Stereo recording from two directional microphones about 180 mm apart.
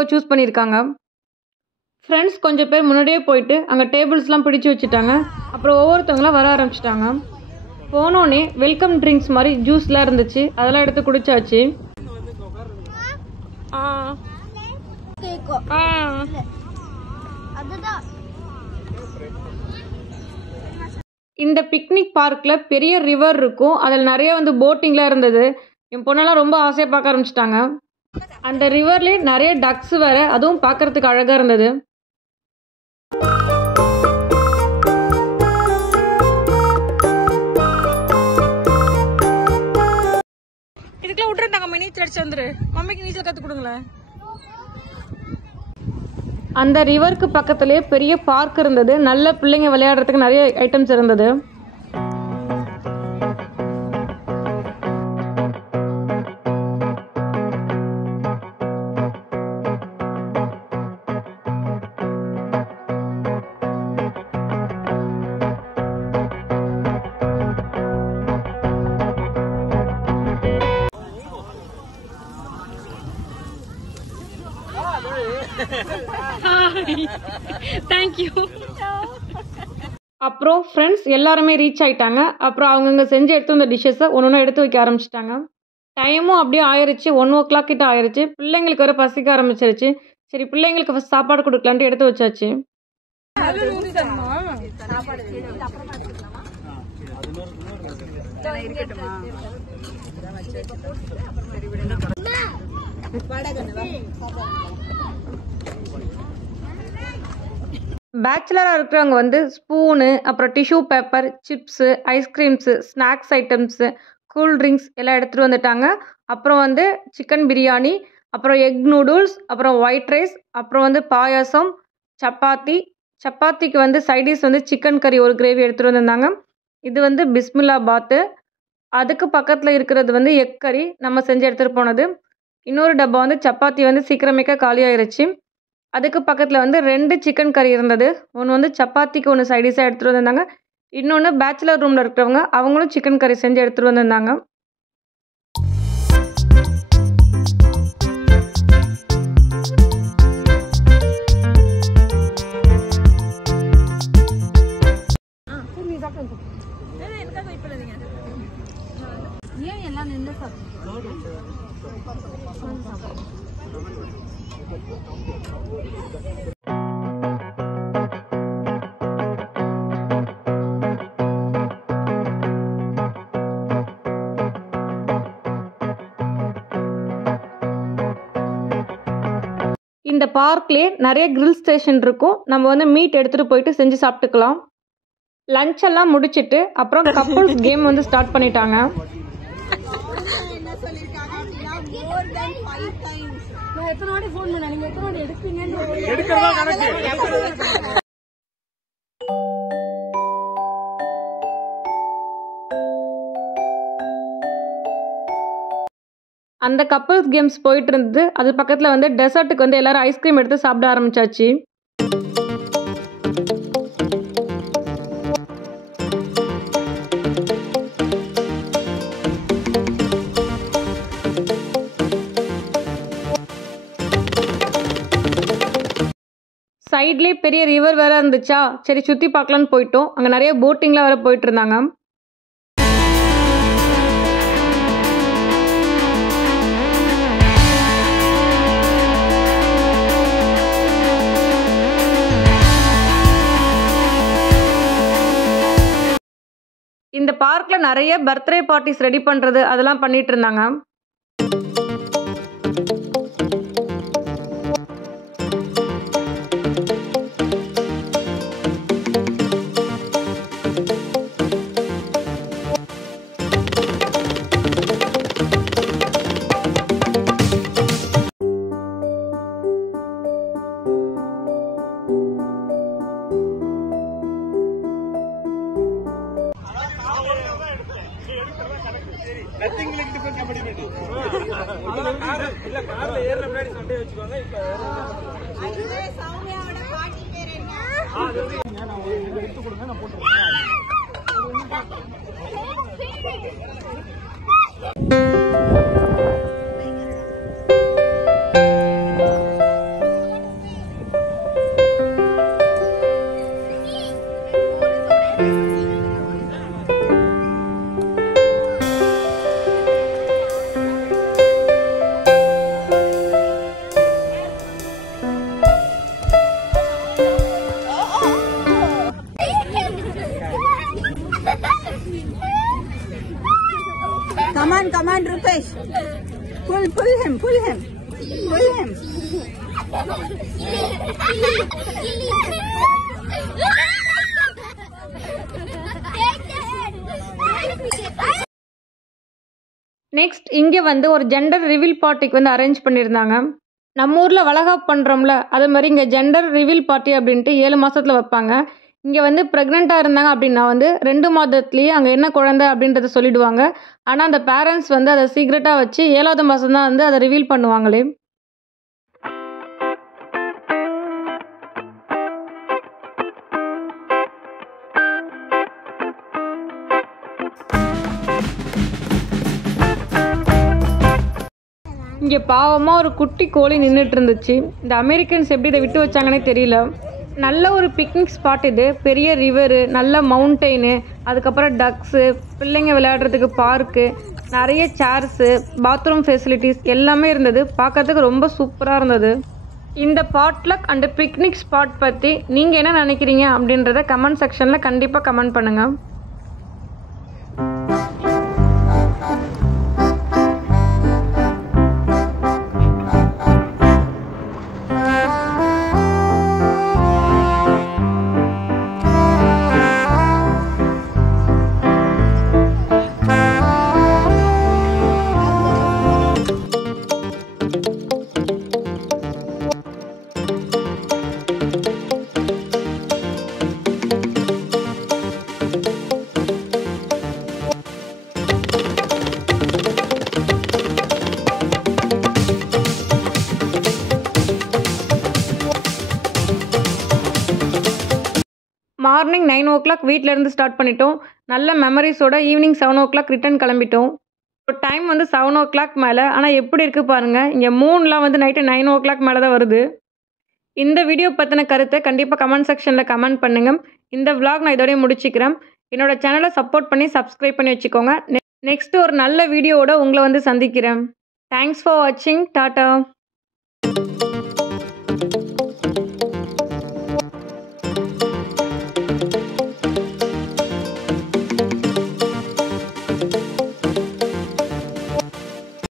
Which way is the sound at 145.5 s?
Centre (ahead or behind).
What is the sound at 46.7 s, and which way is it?
Speech, 20° right (ahead or behind).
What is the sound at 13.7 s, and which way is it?
Speech, 10° right (ahead or behind).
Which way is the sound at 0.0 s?
20° right (ahead or behind).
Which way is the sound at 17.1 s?
Centre (ahead or behind).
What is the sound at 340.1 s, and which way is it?
A woman's voice, 20° right (ahead or behind).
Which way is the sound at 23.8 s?
20° right (ahead or behind).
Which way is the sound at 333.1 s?
Centre (ahead or behind).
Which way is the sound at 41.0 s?
15° right (ahead or behind).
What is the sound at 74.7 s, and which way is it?
Speech, centre (ahead or behind).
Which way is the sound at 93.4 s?
60° right (ahead or behind).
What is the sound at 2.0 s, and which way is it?
A woman's voice, 25° right (ahead or behind).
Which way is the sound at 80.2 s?
25° right (ahead or behind).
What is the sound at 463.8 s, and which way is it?
Music, centre (ahead or behind).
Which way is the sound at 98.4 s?
Centre (ahead or behind).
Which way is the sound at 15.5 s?
Centre (ahead or behind).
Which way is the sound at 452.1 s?
15° right (ahead or behind).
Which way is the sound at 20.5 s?
Centre (ahead or behind).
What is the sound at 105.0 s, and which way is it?
Vehicle, centre (ahead or behind).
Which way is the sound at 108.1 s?
25° right (ahead or behind).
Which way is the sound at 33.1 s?
Centre (ahead or behind).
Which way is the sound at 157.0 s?
Centre (ahead or behind).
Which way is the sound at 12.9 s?
40° right (ahead or behind).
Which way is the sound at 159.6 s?
Centre (ahead or behind).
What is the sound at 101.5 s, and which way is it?
Speech, centre (ahead or behind).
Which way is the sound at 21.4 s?
20° right (ahead or behind).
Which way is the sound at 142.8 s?
20° right (ahead or behind).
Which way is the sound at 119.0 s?
20° right (ahead or behind).